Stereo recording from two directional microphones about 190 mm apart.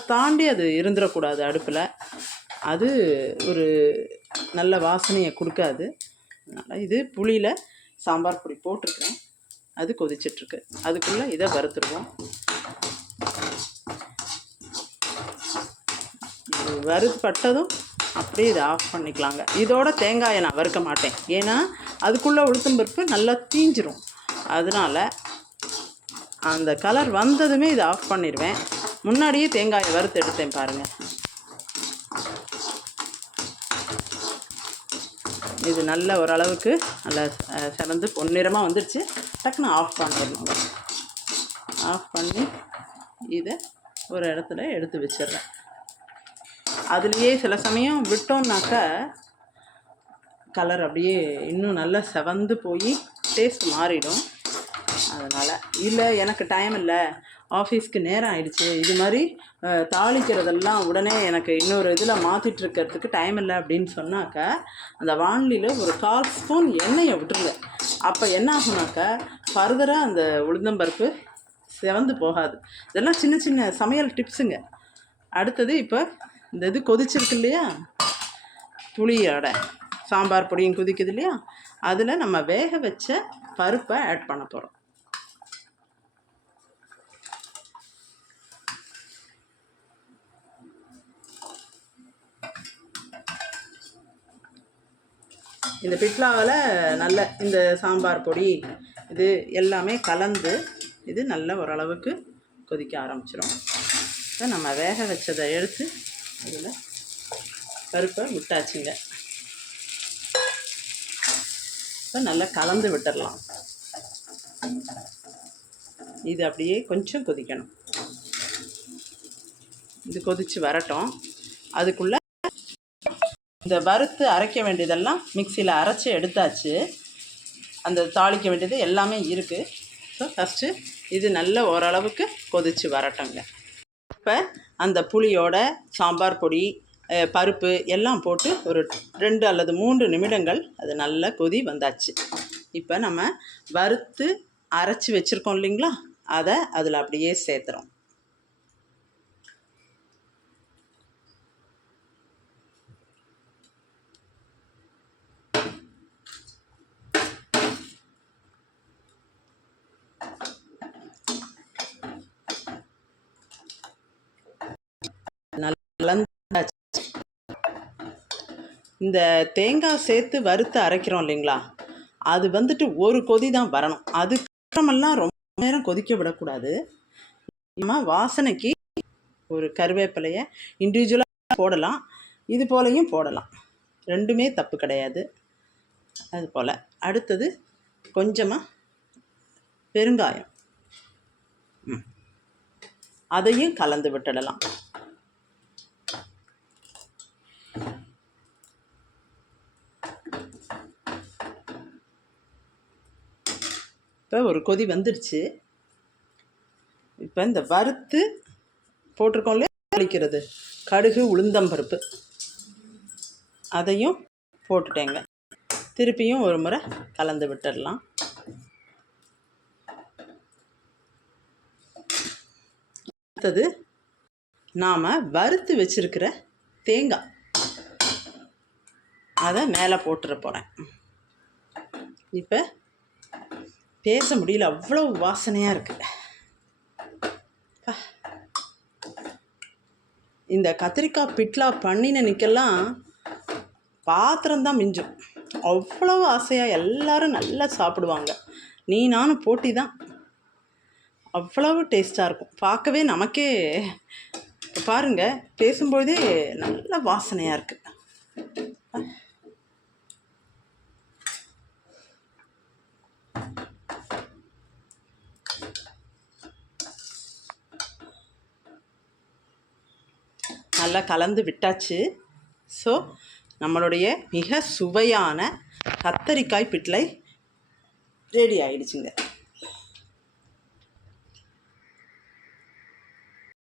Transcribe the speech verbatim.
தாண்டி அது இருந்துடக்கூடாது அடுப்பில். அது ஒரு நல்ல வாசனையை கொடுக்காது. அதனால் இது புளியில் சாம்பார் பொடி போட்டிருக்கேன், அது கொதிச்சிட்ருக்கு. அதுக்குள்ளே இதை வறுத்துருவோம். வறுப்பட்டதும் அப்படியே இதை ஆஃப் பண்ணிக்கலாங்க. இதோட தேங்காயை நான் வறுக்க மாட்டேன், ஏன்னா அதுக்குள்ளே உளுத்தம்பருப்பு நல்லா தீஞ்சிரும். அதனால் அந்த கலர் வந்ததுமே இதை ஆஃப் பண்ணிடுவேன். முன்னாடியே தேங்காயை வறுத்து எடுத்தேன் பாருங்கள். இது நல்ல ஓரளவுக்கு நல்லா சிறந்து பொன்னிறமாக வந்துடுச்சு. டக்குன்னு ஆஃப் பண்ணிடணும். ஆஃப் பண்ணி இதை ஒரு இடத்துல எடுத்து வச்சிடுறேன். அதுலேயே சில சமயம் விட்டோம்னாக்கா கலர் அப்படியே இன்னும் நல்லா செவந்து போய் டேஸ்ட் மாறிடும். அதனால் இல்லை எனக்கு டைம் இல்லை, ஆஃபீஸ்க்கு நேரம் ஆகிடுச்சு, இது மாதிரி தாளிக்கிறதெல்லாம் உடனே எனக்கு இன்னொரு இதில் மாற்றிட்டு இருக்கிறதுக்கு டைம் இல்லை அப்படின்னு சொன்னாக்கா அந்த வாணலியில் ஒரு கால் ஸ்பூன் எண்ணெயை விட்டுருங்க. அப்போ என்ன ஆகுனாக்கா ஃபர்தராக அந்த உளுந்தம்பருப்பு செவந்து போகாது. இதெல்லாம் சின்ன சின்ன சமையல் டிப்ஸுங்க. அடுத்தது இப்போ இந்த இது கொதிச்சிருக்கு இல்லையா, புளியோட சாம்பார் பொடியும் கொதிக்குது இல்லையா, அதில் நம்ம வேக வச்ச பருப்பை ஆட் பண்ண போகிறோம். இந்த பிட்லாவில் நல்ல இந்த சாம்பார் பொடி இது எல்லாமே கலந்து இது நல்ல ஓரளவுக்கு கொதிக்க ஆரம்பிச்சிடும். இப்போ நம்ம வேக வச்சதை எடுத்து அதில் பருப்பை விட்டாச்சுங்க. இப்போ நல்லா கலந்து விட்டுடலாம். இது அப்படியே கொஞ்சம் கொதிக்கணும். இது கொதித்து வரட்டும். அதுக்குள்ளே இந்த வறுத்து அரைக்க வேண்டியதெல்லாம் மிக்சியில் அரைச்சி எடுத்தாச்சு. அந்த தாளிக்க வேண்டியது எல்லாமே இருக்குது. ஸோ ஃபஸ்ட்டு இது நல்ல ஓரளவுக்கு கொதித்து வரட்டுங்க. இப்போ அந்த புளியோட சாம்பார் பொடி பருப்பு எல்லாம் போட்டு ஒரு ரெண்டு அல்லது மூன்று நிமிடங்கள் அது நல்லா கொதி வந்தாச்சு. இப்போ நம்ம வறுத்து அரைச்சி வச்சுருக்கோம் இல்லைங்களா, அதை அதில் அப்படியே சேர்த்துறோம். இந்த தேங்காய் சேர்த்து வறுத்து அரைக்கிறோம் இல்லைங்களா, அது வந்துட்டு ஒரு கொதி தான் வரணும். அதுக்கப்புறமெல்லாம் ரொம்ப நேரம் கொதிக்க விடக்கூடாது. நம்ம வாசனைக்கு ஒரு கருவேப்பிலையை இண்டிவிஜுவலாக போடலாம், இது போலையும் போடலாம், ரெண்டுமே தப்பு கிடையாது. அது போல் அடுத்தது கொஞ்சமாக பெருங்காயம், அதையும் கலந்து விட்டுடலாம். இப்போ ஒரு கொதி வந்துடுச்சு. இப்போ இந்த வறுத்து போட்டிருக்கோம் இல்லையா தாளிக்கிறது, கடுகு உளுந்தம்பருப்பு அதையும் போட்டுட்டேங்க. திருப்பியும் ஒரு முறை கலந்து விட்டுடலாம். அடுத்தது நாம் வறுத்து வச்சுருக்கிற தேங்காய் அதை மேலே போட்டுற போகிறேன். இப்போ பேச முடியல, அவ்வளோ வாசனையாக இருக்குது. இந்த கத்திரிக்காய் பிட்லா பண்ணின நிற்கெல்லாம் பாத்திரம்தான் மிஞ்சும். அவ்வளோ ஆசையாக எல்லோரும் நல்லா சாப்பிடுவாங்க. நீ நானும் போட்டி தான். அவ்வளவு டேஸ்ட்டாக இருக்கும். பார்க்கவே நமக்கே பாருங்கள், பேசும்போதே நல்ல வாசனையாக இருக்குது. நல்லா கலந்து விட்டாச்சு. ஸோ நம்மளுடைய மிக சுவையான கத்தரிக்காய் பிட்லை ரெடி ஆயிடுச்சுங்க.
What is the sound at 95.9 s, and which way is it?
Speech, 15° right (ahead or behind).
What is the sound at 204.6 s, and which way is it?
Speech, 20° right (ahead or behind).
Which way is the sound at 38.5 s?
30° left (ahead or behind).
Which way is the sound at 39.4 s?
25° left (ahead or behind).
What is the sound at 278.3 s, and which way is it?
Speech, 25° left (ahead or behind).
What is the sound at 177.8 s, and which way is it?
Speech, 20° left (ahead or behind).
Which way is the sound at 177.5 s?
20° left (ahead or behind).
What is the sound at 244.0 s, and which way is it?
Speech, 15° right (ahead or behind).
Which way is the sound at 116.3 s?
30° right (ahead or behind).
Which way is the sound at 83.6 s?
15° right (ahead or behind).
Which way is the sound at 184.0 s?
10° right (ahead or behind).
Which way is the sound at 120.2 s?
5° right (ahead or behind).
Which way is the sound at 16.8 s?
10° right (ahead or behind).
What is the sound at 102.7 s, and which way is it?
Frying, 5° left (ahead or behind).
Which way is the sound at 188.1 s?
30° right (ahead or behind).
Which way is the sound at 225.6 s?
30° right (ahead or behind).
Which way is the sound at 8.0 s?
15° left (ahead or behind).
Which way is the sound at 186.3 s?
5° right (ahead or behind).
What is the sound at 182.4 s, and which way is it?
Speech, 15° left (ahead or behind).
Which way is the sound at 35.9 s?
5° right (ahead or behind).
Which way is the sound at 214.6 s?
15° left (ahead or behind).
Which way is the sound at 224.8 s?
15° right (ahead or behind).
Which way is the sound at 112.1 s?
25° right (ahead or behind).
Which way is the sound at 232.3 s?
35° right (ahead or behind).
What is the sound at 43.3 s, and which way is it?
Speech, 5° right (ahead or behind).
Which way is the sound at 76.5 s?
5° right (ahead or behind).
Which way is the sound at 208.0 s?
Centre (ahead or behind).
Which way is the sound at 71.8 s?
20° right (ahead or behind).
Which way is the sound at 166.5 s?
20° right (ahead or behind).